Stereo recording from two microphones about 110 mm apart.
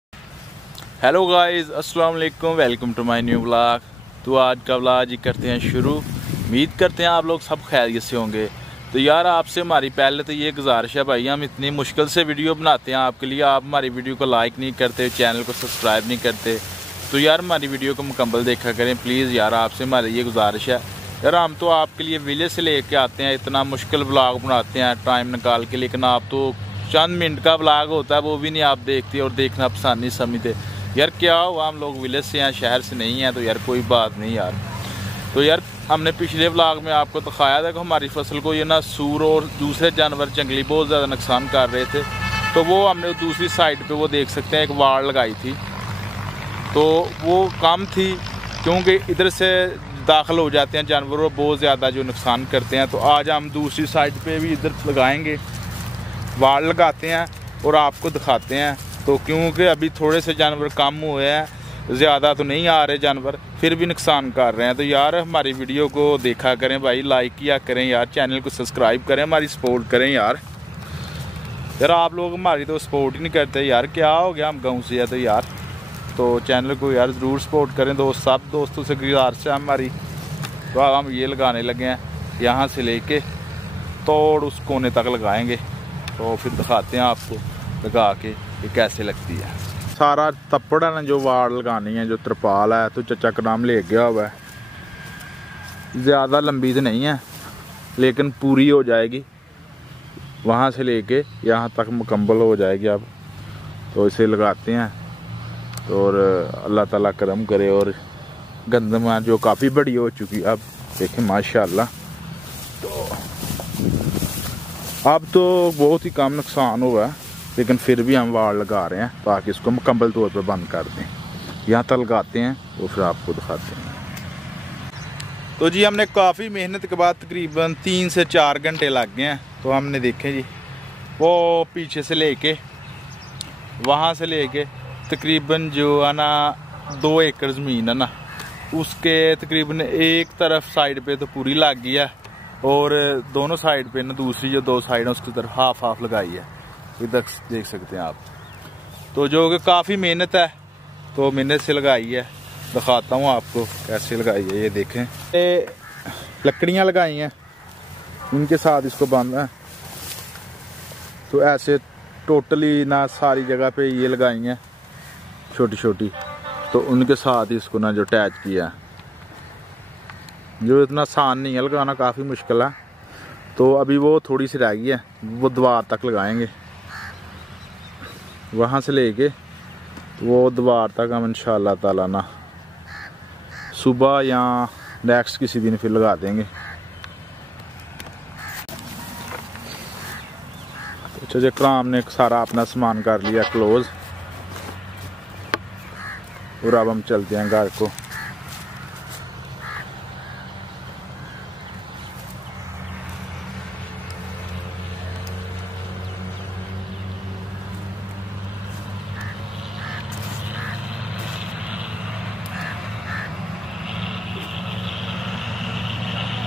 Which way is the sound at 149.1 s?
15° right (ahead or behind).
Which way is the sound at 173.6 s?
30° right (ahead or behind).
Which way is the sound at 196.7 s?
15° right (ahead or behind).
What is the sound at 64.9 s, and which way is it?
Speech, 5° right (ahead or behind).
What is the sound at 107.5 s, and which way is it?
Speech, 15° right (ahead or behind).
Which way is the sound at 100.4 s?
5° left (ahead or behind).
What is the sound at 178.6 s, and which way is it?
Speech, 20° right (ahead or behind).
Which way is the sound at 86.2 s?
30° right (ahead or behind).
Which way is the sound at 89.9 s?
5° left (ahead or behind).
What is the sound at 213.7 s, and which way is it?
Vehicle, 5° right (ahead or behind).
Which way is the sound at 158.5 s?
20° right (ahead or behind).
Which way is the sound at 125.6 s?
5° right (ahead or behind).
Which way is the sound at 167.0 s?
10° right (ahead or behind).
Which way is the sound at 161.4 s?
20° right (ahead or behind).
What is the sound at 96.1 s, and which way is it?
Speech, 25° left (ahead or behind).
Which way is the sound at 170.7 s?
15° right (ahead or behind).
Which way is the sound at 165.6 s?
20° right (ahead or behind).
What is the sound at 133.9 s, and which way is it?
Speech, 10° right (ahead or behind).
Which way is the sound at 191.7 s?
5° right (ahead or behind).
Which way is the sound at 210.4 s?
10° right (ahead or behind).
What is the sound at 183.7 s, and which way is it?
Speech, 10° right (ahead or behind).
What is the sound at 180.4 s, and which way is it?
Speech, 15° right (ahead or behind).